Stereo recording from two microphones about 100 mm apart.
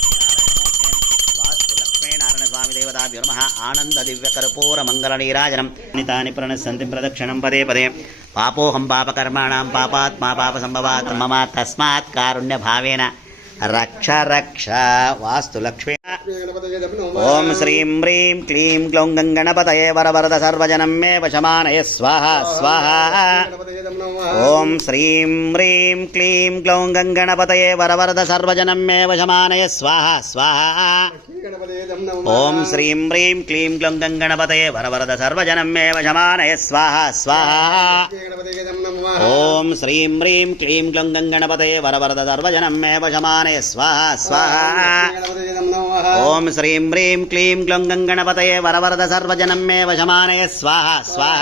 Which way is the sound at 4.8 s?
30° left (ahead or behind).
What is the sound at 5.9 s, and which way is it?
A man's voice, 5° right (ahead or behind).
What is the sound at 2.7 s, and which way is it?
Music, 15° left (ahead or behind).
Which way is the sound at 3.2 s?
5° left (ahead or behind).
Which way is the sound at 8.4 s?
20° left (ahead or behind).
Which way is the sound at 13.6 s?
25° left (ahead or behind).